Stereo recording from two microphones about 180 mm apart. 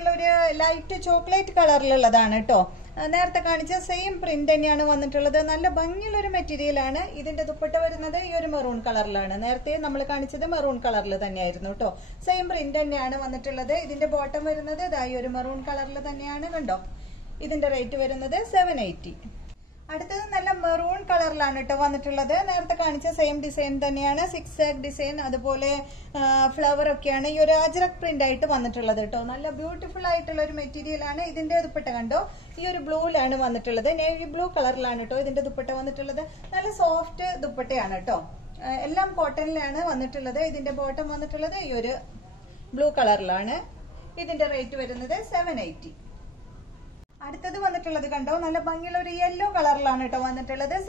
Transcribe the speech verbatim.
ഒരു light chocolate കളറിലുള്ളതാണ് കേട്ടോ. നേരത്തെ കാണിച്ച സെയിം പ്രിന്റ് തന്നെയാണ് വന്നിട്ടുള്ളത്. നല്ല ഭംഗിയുള്ളൊരു മെറ്റീരിയൽ ആണ്. ഇതിന്റെ ദുപ്പട്ട വരുന്നത് ഈ ഒരു മെറൂൺ കളറിലാണ്. നേരത്തെ നമ്മൾ കാണിച്ചത് മെറൂൺ കളറിൽ തന്നെയായിരുന്നു കേട്ടോ. സെയിം പ്രിന്റ് തന്നെയാണ് വന്നിട്ടുള്ളത്. ഇതിന്റെ ബോട്ടം വരുന്നത് ഇതായി ഒരു മെറൂൺ കളറിൽ തന്നെയാണ്. കണ്ടോ, ഇതിന്റെ റേറ്റ് വരുന്നത് സെവൻ എയ്റ്റി. അടുത്തത് നല്ല മെറൂൺ കളറിലാണ് കേട്ടോ വന്നിട്ടുള്ളത്. നേരത്തെ കാണിച്ച സെയിം ഡിസൈൻ തന്നെയാണ്. സിക്സ് ആക്ക് ഡിസൈൻ, അതുപോലെ ഫ്ലവർ ഒക്കെയാണ് ഈ ഒരു അജ്രക് പ്രിന്റ് ആയിട്ട് വന്നിട്ടുള്ളത് കേട്ടോ. നല്ല ബ്യൂട്ടിഫുൾ ആയിട്ടുള്ള ഒരു മെറ്റീരിയൽ ആണ്. ഇതിന്റെ ദുപ്പട്ട കണ്ടോ, ഈ ഒരു ബ്ലൂയിലാണ് വന്നിട്ടുള്ളത്. നേവി ബ്ലൂ കളറിലാണ് കേട്ടോ ഇതിന്റെ ദുപ്പട്ട വന്നിട്ടുള്ളത്. നല്ല സോഫ്റ്റ് ദുപ്പട്ടയാണ് കേട്ടോ. എല്ലാം കോട്ടണിലാണ് വന്നിട്ടുള്ളത്. ഇതിന്റെ ബോട്ടം വന്നിട്ടുള്ളത് ഈ ഒരു ബ്ലൂ കളറിലാണ്. ഇതിന്റെ റേറ്റ് വരുന്നത് സെവൻ എയ്റ്റി. അടുത്തത് വന്നിട്ടുള്ളത് കണ്ടോ, നല്ല ഭംഗിയുള്ള ഒരു യെല്ലോ കളറിലാണ് കേട്ടോ വന്നിട്ടുള്ളത്.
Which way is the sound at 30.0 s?
20° left (ahead or behind).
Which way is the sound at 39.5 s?
20° left (ahead or behind).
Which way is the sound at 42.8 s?
45° left (ahead or behind).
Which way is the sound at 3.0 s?
50° left (ahead or behind).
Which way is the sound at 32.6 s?
35° left (ahead or behind).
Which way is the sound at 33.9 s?
35° left (ahead or behind).